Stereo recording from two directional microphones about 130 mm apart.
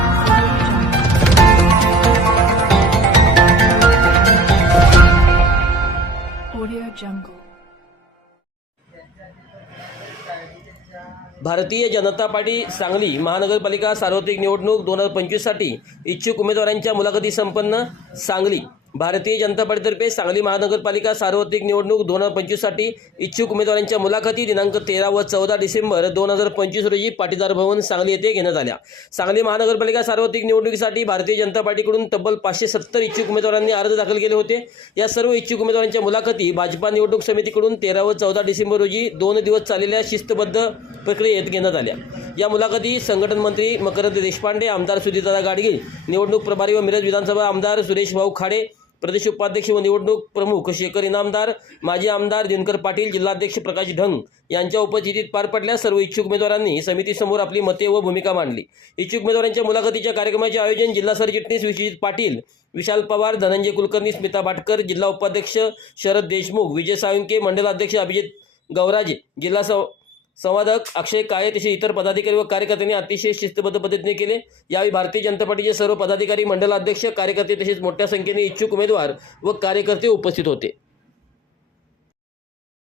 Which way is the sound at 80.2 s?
55° left (ahead or behind).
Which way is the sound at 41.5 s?
35° left (ahead or behind).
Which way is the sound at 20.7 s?
30° left (ahead or behind).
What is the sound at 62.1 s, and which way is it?
Speech, 40° left (ahead or behind).